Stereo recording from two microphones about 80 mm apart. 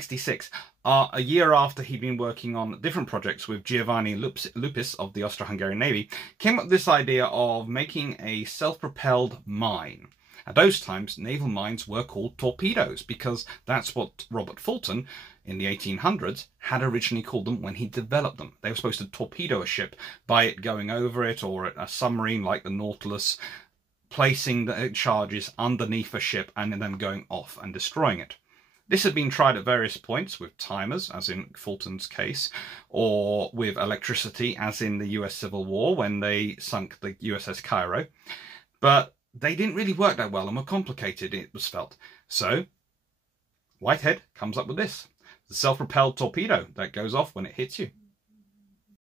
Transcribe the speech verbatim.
sixty-six, uh, a year after he'd been working on different projects with Giovanni Lupis of the Austro-Hungarian Navy, came up with this idea of making a self-propelled mine. At those times, naval mines were called torpedoes, because that's what Robert Fulton, in the eighteen hundreds, had originally called them when he developed them. They were supposed to torpedo a ship by it going over it, or a submarine like the Nautilus, placing the charges underneath a ship and then going off and destroying it. This had been tried at various points with timers, as in Fulton's case, or with electricity, as in the U S Civil War when they sunk the U S S Cairo. But they didn't really work that well and were complicated, it was felt. So Whitehead comes up with this, the self-propelled torpedo that goes off when it hits you.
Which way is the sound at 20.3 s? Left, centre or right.
Centre.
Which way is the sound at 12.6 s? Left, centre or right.
Centre.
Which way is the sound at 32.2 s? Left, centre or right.
Centre.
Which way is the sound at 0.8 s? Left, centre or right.
Left.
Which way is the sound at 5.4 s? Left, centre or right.
Centre.